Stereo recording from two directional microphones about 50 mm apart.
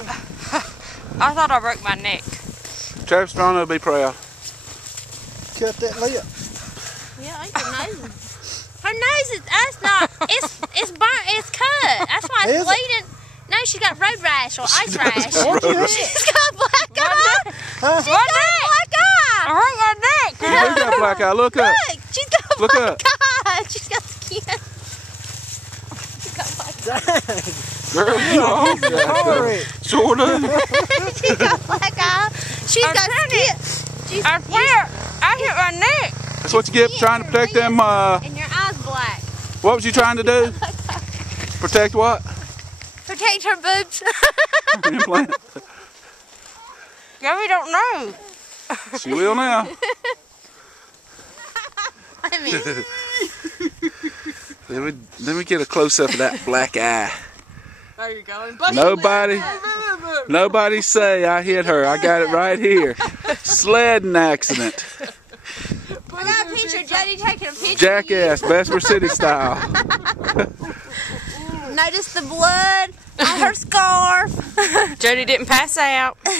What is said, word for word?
I thought I broke my neck. Travis Strong will be proud. Cut that lip. Yeah, I ain't her nose. Her nose is, that's not, it's, it's burnt, it's cut. That's why it's is bleeding. It? No, she got road rash or ice rash. She's got black eye. Huh? She's got black eye. I hurt my neck. She's got black eye. Look up. Look, she's got Look black up. eye. She's got skin. She's got black eye. Girl, you know, sort of. She's got black eye. She's I'm got skin. She's, I swear, I hit my neck. That's what you get for trying to protect them. Uh, and your eye's black. What was you trying to do? Protect what? Protect her boobs. Implant. Yeah, we don't know. She will now. I mean. let me let me get a close up of that black eye. There you go. Nobody, nobody say I hit her. I got it right here. Sledding accident. I got a picture. Jody taking a picture. Jackass, Bessemer City style. Notice the blood on her scarf. Jody didn't pass out.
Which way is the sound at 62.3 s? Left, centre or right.
Right.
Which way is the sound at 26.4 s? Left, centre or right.
Left.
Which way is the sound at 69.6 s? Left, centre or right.
Right.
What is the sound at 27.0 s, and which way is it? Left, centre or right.
Speech, left.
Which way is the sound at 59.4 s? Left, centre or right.
Right.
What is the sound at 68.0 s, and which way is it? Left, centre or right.
Speech, right.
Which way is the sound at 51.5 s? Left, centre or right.
Right.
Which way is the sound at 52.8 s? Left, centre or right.
Right.